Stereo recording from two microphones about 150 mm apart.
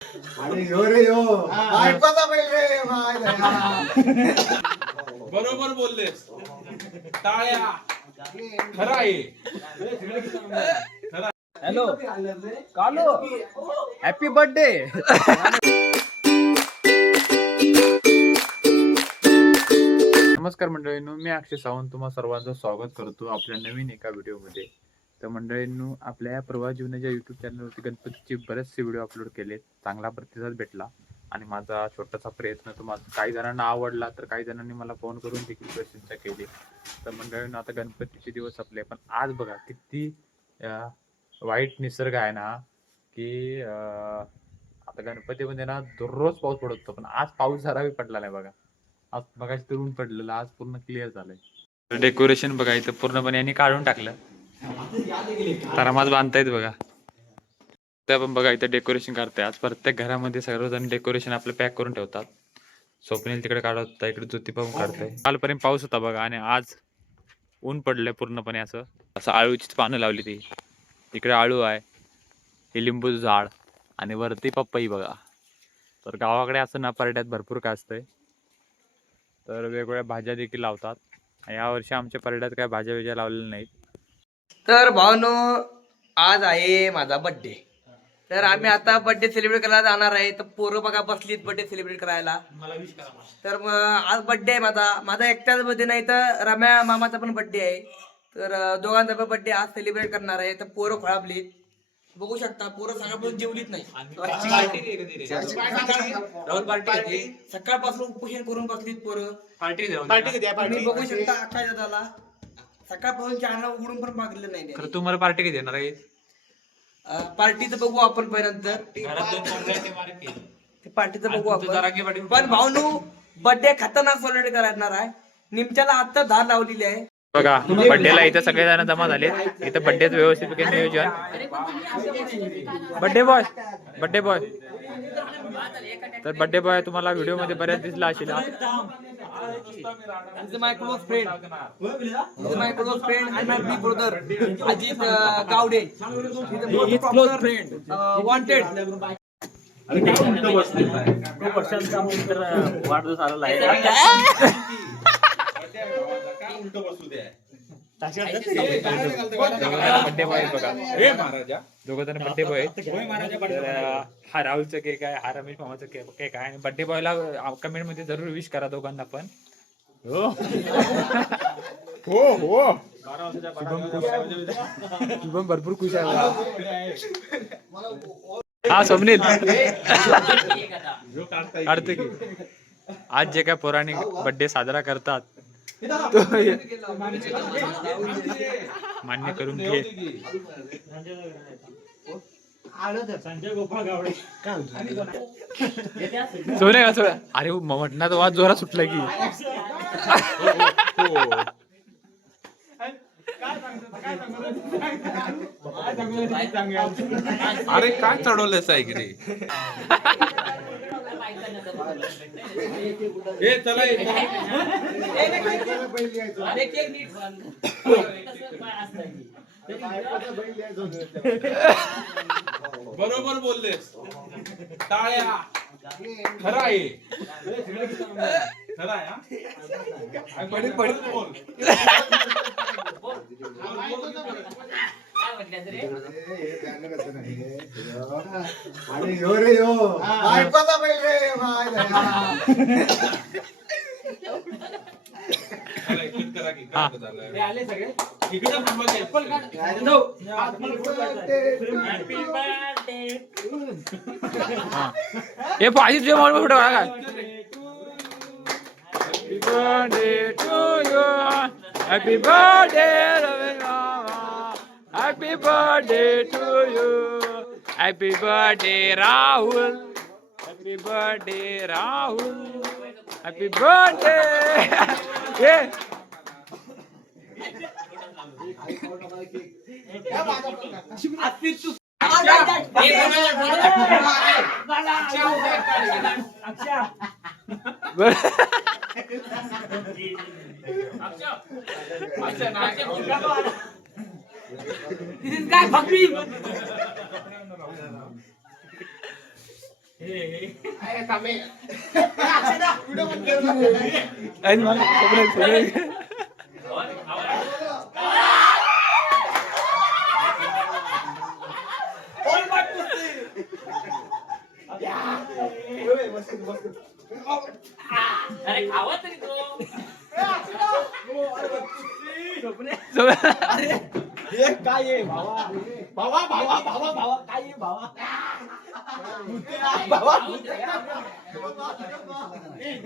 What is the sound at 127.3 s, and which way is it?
Speech, centre (ahead or behind).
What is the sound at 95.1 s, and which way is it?
Speech, 10° left (ahead or behind).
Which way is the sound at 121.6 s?
35° right (ahead or behind).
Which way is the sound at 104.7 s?
55° right (ahead or behind).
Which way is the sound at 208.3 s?
45° left (ahead or behind).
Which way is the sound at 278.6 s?
90° left.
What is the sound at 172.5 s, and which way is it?
Speech, 30° left (ahead or behind).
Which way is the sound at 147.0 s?
20° right (ahead or behind).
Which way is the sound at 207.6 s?
25° left (ahead or behind).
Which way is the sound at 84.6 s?
Centre (ahead or behind).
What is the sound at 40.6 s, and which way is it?
Speech, 5° right (ahead or behind).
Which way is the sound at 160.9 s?
45° left (ahead or behind).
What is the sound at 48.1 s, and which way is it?
Speech, 5° right (ahead or behind).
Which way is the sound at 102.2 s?
30° left (ahead or behind).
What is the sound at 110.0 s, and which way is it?
A man's voice, 45° right (ahead or behind).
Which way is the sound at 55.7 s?
10° right (ahead or behind).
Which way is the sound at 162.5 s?
75° right (ahead or behind).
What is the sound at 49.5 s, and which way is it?
Speech, 10° right (ahead or behind).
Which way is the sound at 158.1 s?
75° right (ahead or behind).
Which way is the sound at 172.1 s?
45° left (ahead or behind).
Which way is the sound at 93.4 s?
15° left (ahead or behind).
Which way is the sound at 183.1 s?
20° right (ahead or behind).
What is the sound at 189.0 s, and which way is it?
A man's voice, 10° right (ahead or behind).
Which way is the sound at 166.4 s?
5° right (ahead or behind).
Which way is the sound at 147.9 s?
40° right (ahead or behind).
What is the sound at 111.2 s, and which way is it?
A man's voice, 65° left (ahead or behind).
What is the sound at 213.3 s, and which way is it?
A man's voice, 60° right (ahead or behind).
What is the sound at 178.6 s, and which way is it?
A man's voice, 10° right (ahead or behind).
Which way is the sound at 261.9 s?
10° left (ahead or behind).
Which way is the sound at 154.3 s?
15° right (ahead or behind).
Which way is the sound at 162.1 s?
90° right.